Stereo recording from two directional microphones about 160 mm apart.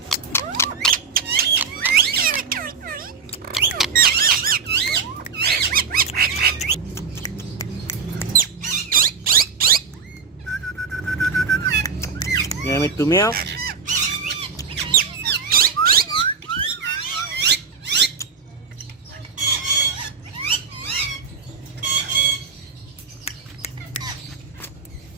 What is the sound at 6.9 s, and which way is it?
Mouse, 20° left (ahead or behind).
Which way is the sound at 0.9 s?
65° right (ahead or behind).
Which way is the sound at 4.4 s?
65° right (ahead or behind).